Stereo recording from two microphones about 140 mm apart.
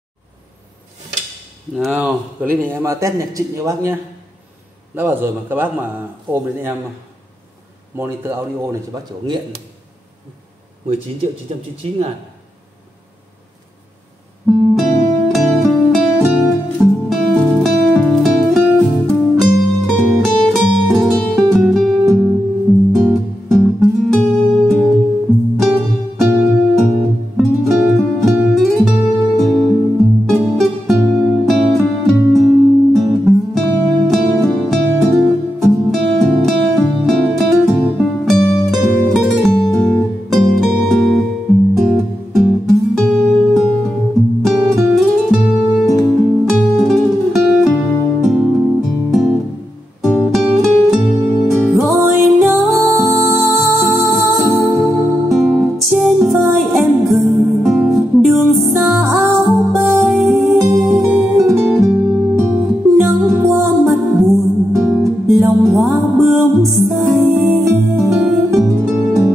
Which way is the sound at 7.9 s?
15° right (ahead or behind).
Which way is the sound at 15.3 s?
Centre (ahead or behind).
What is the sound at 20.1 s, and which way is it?
Music, centre (ahead or behind).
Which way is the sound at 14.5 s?
15° right (ahead or behind).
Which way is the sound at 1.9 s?
10° right (ahead or behind).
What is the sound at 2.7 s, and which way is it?
A man's voice, 20° right (ahead or behind).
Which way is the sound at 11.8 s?
45° right (ahead or behind).